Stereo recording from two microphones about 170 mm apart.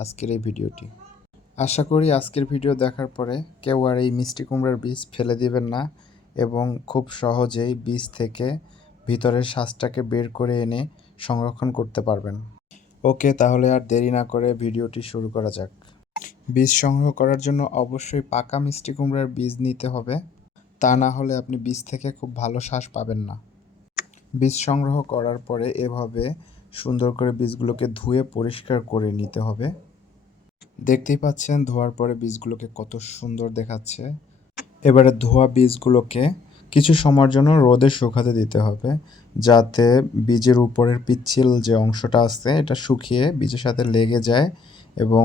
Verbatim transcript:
আজকের এই ভিডিওটি। আশা করি আজকের ভিডিও দেখার পরে কেউ আর এই মিষ্টি কুমড়ার বীজ ফেলে দিবেন না এবং খুব সহজেই বীজ থেকে ভিতরের শাঁসটাকে বের করে এনে সংরক্ষণ করতে পারবেন। ওকে, তাহলে আর দেরি না করে ভিডিওটি শুরু করা যাক। বীজ সংগ্রহ করার জন্য অবশ্যই পাকা মিষ্টি কুমড়ার বীজ নিতে হবে, তা না হলে আপনি বীজ থেকে খুব ভালো শাঁস পাবেন না। বীজ সংগ্রহ করার পরে এভাবে সুন্দর করে বীজগুলোকে ধুয়ে পরিষ্কার করে নিতে হবে। দেখতেই পাচ্ছেন ধোয়ার পরে বীজগুলোকে কত সুন্দর দেখাচ্ছে। এবারে ধোয়া বীজগুলোকে কিছু সময়ের জন্য রোদে শুকাতে দিতে হবে, যাতে বীজের উপরের পিচ্ছিল যে অংশটা আছে এটা শুকিয়ে বীজের সাথে লেগে যায় এবং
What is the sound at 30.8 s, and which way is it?
Speech, 50° left (ahead or behind).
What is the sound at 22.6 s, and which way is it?
Speech, 40° left (ahead or behind).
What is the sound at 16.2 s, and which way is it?
Speech, 50° left (ahead or behind).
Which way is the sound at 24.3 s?
40° left (ahead or behind).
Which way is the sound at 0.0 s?
40° left (ahead or behind).